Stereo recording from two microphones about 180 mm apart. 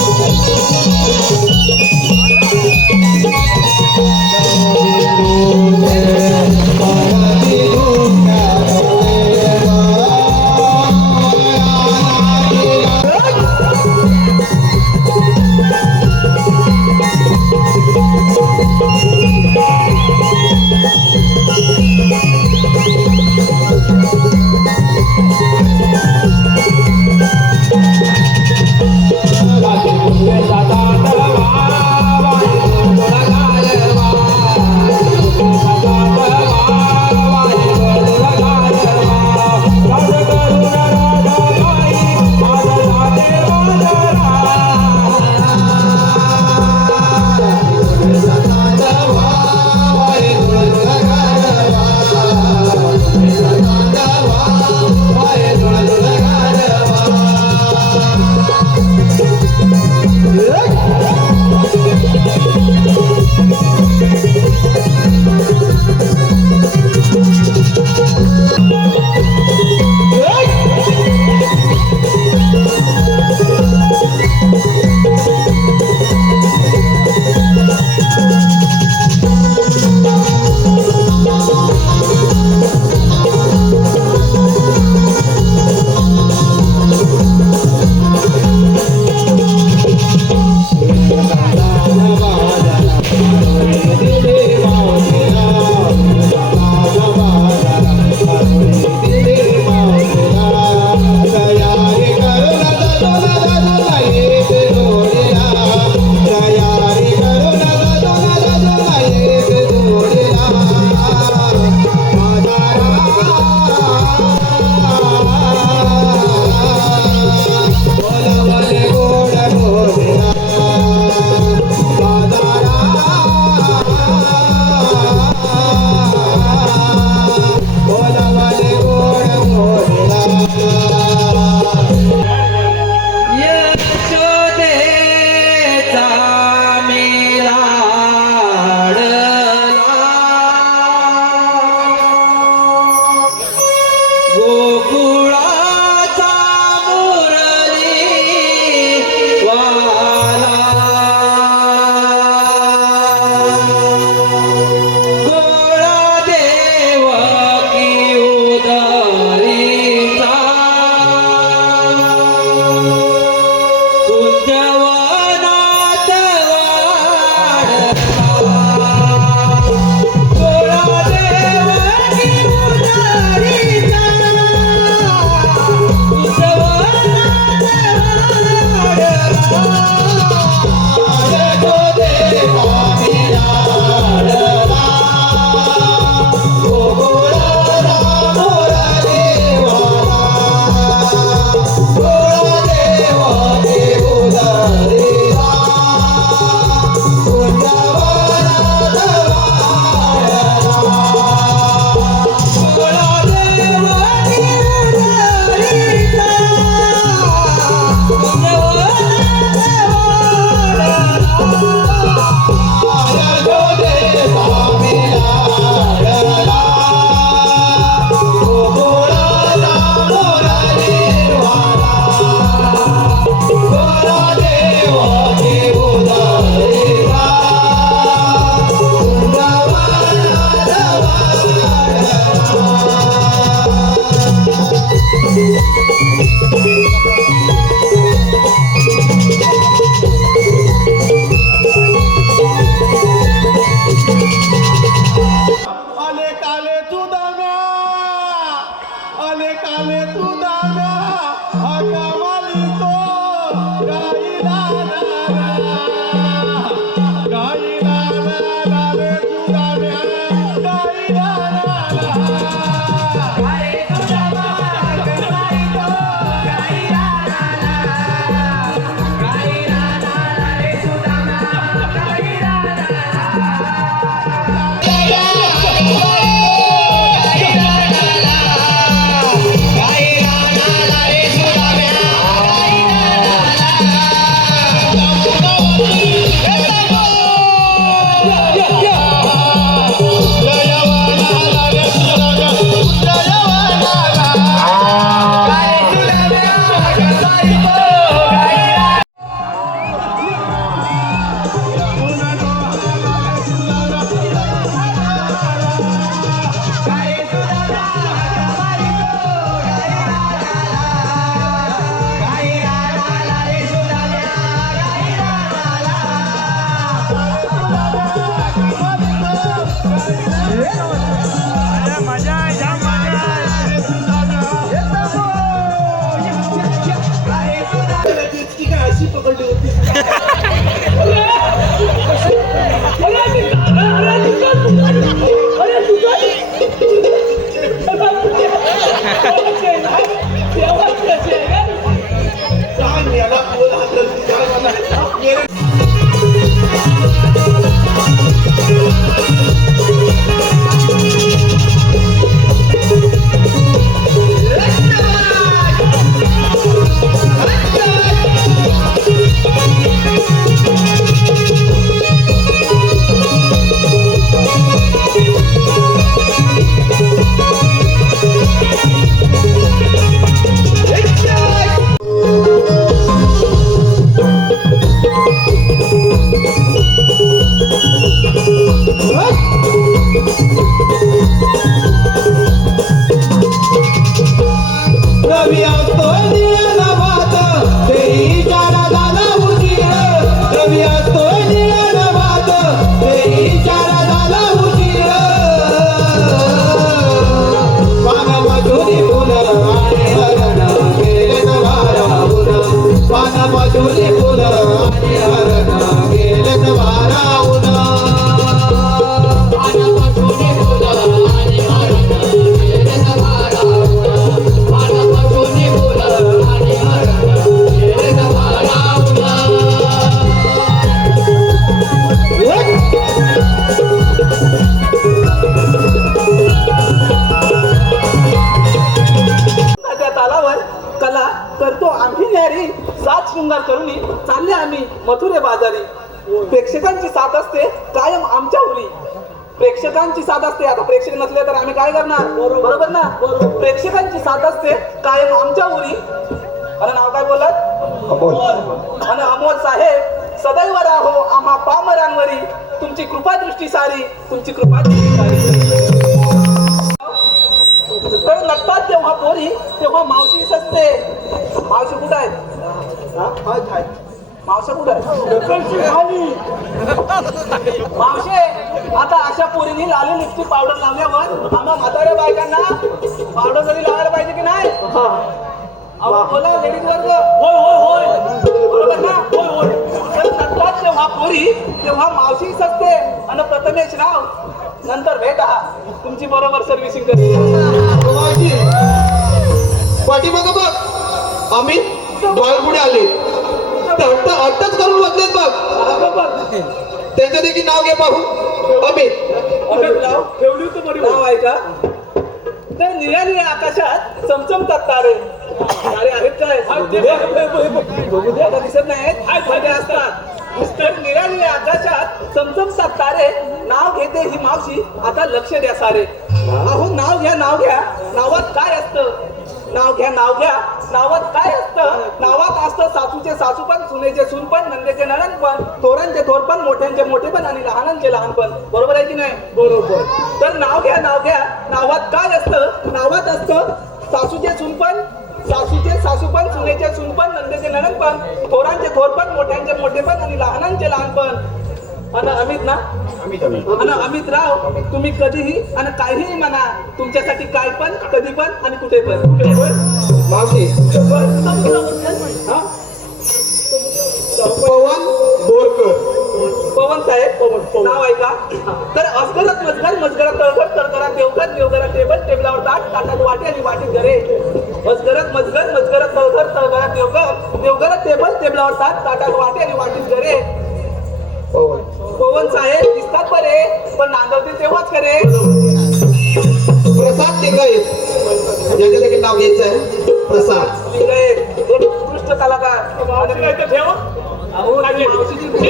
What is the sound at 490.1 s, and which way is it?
A man's voice, 40° left (ahead or behind).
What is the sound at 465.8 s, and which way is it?
Speech, centre (ahead or behind).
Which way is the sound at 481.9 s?
40° left (ahead or behind).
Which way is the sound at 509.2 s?
40° left (ahead or behind).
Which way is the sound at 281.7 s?
55° left (ahead or behind).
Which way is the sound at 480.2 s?
40° left (ahead or behind).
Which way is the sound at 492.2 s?
40° left (ahead or behind).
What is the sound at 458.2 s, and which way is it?
A man's voice, 35° left (ahead or behind).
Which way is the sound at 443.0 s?
35° left (ahead or behind).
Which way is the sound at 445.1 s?
35° left (ahead or behind).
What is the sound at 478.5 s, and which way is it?
Music, 40° left (ahead or behind).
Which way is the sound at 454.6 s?
35° left (ahead or behind).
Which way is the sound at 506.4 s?
40° left (ahead or behind).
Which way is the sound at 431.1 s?
40° left (ahead or behind).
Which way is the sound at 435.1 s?
40° left (ahead or behind).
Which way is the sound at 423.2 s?
45° left (ahead or behind).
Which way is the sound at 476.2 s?
40° left (ahead or behind).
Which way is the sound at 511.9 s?
40° left (ahead or behind).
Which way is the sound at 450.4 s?
35° left (ahead or behind).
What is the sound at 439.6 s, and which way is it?
A woman's voice, 35° left (ahead or behind).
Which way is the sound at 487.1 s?
40° left (ahead or behind).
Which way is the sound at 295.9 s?
50° right (ahead or behind).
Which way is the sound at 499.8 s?
40° left (ahead or behind).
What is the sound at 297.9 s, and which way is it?
Music, 5° left (ahead or behind).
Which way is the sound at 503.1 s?
45° left (ahead or behind).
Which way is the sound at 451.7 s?
35° left (ahead or behind).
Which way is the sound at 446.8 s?
30° left (ahead or behind).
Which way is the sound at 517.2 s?
40° left (ahead or behind).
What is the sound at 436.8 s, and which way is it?
A woman's voice, 35° left (ahead or behind).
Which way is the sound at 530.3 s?
40° left (ahead or behind).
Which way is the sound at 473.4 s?
40° left (ahead or behind).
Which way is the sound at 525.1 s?
40° left (ahead or behind).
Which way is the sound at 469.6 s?
35° left (ahead or behind).